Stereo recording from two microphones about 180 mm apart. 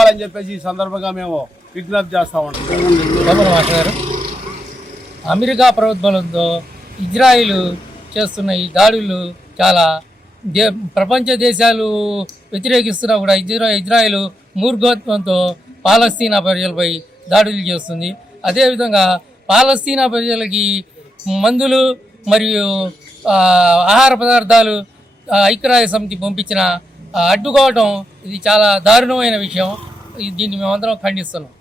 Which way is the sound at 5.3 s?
Centre (ahead or behind).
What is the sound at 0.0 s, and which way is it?
A man's voice, centre (ahead or behind).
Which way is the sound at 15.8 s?
Centre (ahead or behind).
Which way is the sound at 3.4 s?
30° right (ahead or behind).